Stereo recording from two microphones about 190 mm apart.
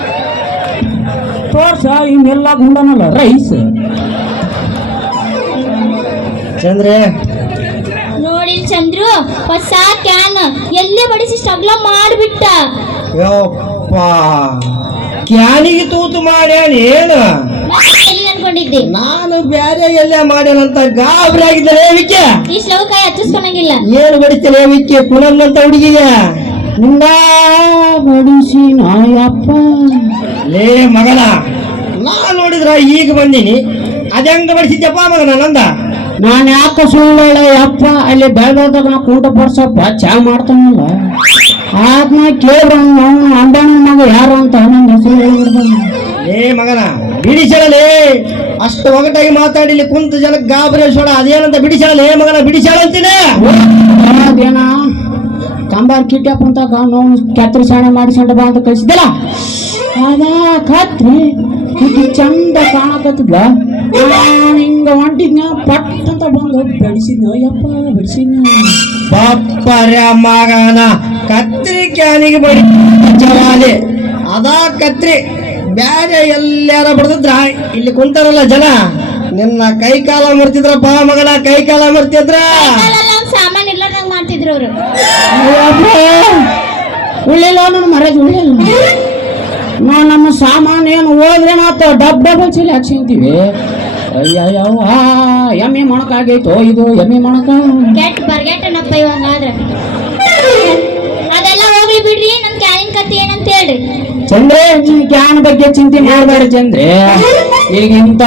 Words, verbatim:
ತೋರ್ಸ ಇನ್ನೆಲ್ಲ ಗುಂಡನಲ್ಲ ರೈಸ್ ಚಂದ್ರೆ ನೋಡಿ ಚಂದ್ರು ಹೊಸ ಕ್ಯಾನ್ ಎಲ್ಲೇ ಬಡಿಸಿ ಸ್ಟಗ್ಲ ಮಾಡಿಬಿಟ್ಟ ಯಪ್ಪ ಕ್ಯಾನಿಗೆ ತೂತು ಮಾಡ್ಯಾನ ಏನು ಅನ್ಕೊಂಡಿದ್ದೆ ನಾನು ಬ್ಯಾರೆ ಎಲ್ಲೇ ಮಾಡ್ಯಾನಂತ ಗಾಬರಿ ಆಗಿದ್ದರೆ ವಿಕ್ಕೆ ಈ ಸ್ಲೌಕಾಯಿ ಹಚ್ಚಿಸ್ಕೊಳಂಗಿಲ್ಲ ಏನು ಬಡಿಸ್ತಾರೆ ವಿಕ್ಕೆ ಪುನಮ್ಮಂತ ಹುಡುಗಿಗೆ ನಿನ್ನ ಬಡಿಸಿ ನಾಯಪ್ಪ ಲೇ ಮಗನ ನಾ ನೋಡಿದ್ರ ಈಗ ಬಂದೀನಿ ಅದಂಗ ಬಡಿಸಿದ್ದಪ್ಪ ಮಗನ ನಂದ ನಾನು ಯಾಕೆ ಸುಳ್ಳು ಅಪ್ಪ ಅಲ್ಲಿ ಬೆಳಗಾದ ನಾ ಕೂಟ ಬರ್ಸಪ್ಪ ಚಾ ಮಾಡ್ತಾನಲ್ಲ ಆದ್ನ ಕೇಳ್ರ ಅಂಬಣ್ಣ ಮಗ ಯಾರು ಅಂತ ನಂಗೆ ಸುಳ್ಳು ಹೇಳ್ಬಿಡ್ತಾನೆ ಲೇ ಮಗನ ಬಿಡಿಸಲೇ ಅಷ್ಟು ಒಗಟಾಗಿ ಮಾತಾಡಿಲಿ ಕುಂತ ಜನಕ್ಕೆ ಗಾಬರಿ ಸೋಡ ಅದೇನಂತ ಬಿಡಿಸಲ್ಲ ಲೇ ಮಗನ ಬಿಡಿಸಲ್ಲ ಅಂತೀನಿ ಅದೇನ ಕಂಬಾರ್ ಕಿಟ್ಯಪ್ಪ ಅಂತ ನಾವು ಕತ್ರಿ ಸಾಣೆ ಮಾಡಿಸಂಡ ಬಾ ಅಂತ ಕಳಿಸಿದ್ದಲ್ಲ ಅದ ಕತ್ರಿ ಇದು ಚಂದ ಕಾಣಕತ್ತಿದ್ಲ ನಾನು ಹಿಂಗ ಹೊಂಟಿದ್ನ ಪಟ್ ಅಂತ ಬಂದು ಬೆಳೆಸಿದ್ನ ಅಯ್ಯಪ್ಪ ಬೆಳೆಸಿದ್ನ ಪಪ್ಪರ ಮಗನ ಕತ್ರಿ ಕ್ಯಾನಿಗೆ ಬಡಿ ಜವಾಲಿ ಅದ ಕತ್ರಿ ಬ್ಯಾರೆ ಎಲ್ಲಾರ ಬಡ್ದಿದ್ರ ಇಲ್ಲಿ ಕುಂತಾರಲ್ಲ ಜನ ನಿನ್ನ ಕೈ ಕಾಲ ಮರ್ತಿದ್ರಪ್ಪ ಮಗನ ಕೈ ಕಾಲ ಮರ್ತಿದ್ರ ಸಾಮಾನ್ ಇಲ್ಲ ಮಾಡ್ತಿದ್ರು ಅವರು ಉಳ್ಳಿಲ್ಲ ನನ್ನ ಮರಜ್ ಉಳಿಯಲ್ಲ ನಾವು ನಮ್ಮ ಸಾಮಾನು ಏನು ಹೋದ್ರೆ ಮಾತ್ರ ಡಬ್ ಡಬಲ್ ಚೀಲ ಹಾಕ್ಸಿಂತೀವಿ ಅಯ್ಯವ್ವ ಎಮ್ಮೆ ಮೊಣಕಾಗೈತೋ ಇದು ಎಮ್ಮೆ ಮೊಣಕ ಕೆಟ್ಟ ಬರ್ಗೆಟ್ಟನಪ್ಪ ಇವಾಗಾದ್ರೆ ಅದೆಲ್ಲ ಹೋಗ್ಲಿ ಬಿಡ್ರಿ ನನ್ ಕ್ಯಾನಿನ್ ಕತ್ತಿ ಏನಂತ ಹೇಳ್ರಿ ಚಂದ್ರೆ ನೀನ್ ಕ್ಯಾನ್ ಬಗ್ಗೆ ಚಿಂತೆ ಮಾಡಬೇಡ ಚಂದ್ರೆ ಈಗ ಇಂತ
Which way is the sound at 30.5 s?
35° left (ahead or behind).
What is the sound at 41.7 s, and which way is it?
A man's voice, 35° left (ahead or behind).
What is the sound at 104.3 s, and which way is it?
Speech, 35° left (ahead or behind).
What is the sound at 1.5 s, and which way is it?
A man's voice, 40° left (ahead or behind).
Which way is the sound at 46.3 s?
35° left (ahead or behind).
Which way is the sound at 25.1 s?
35° left (ahead or behind).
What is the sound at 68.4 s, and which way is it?
A man's voice, 40° left (ahead or behind).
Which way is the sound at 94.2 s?
35° left (ahead or behind).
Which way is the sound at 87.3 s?
35° left (ahead or behind).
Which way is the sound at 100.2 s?
35° left (ahead or behind).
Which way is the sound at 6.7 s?
35° left (ahead or behind).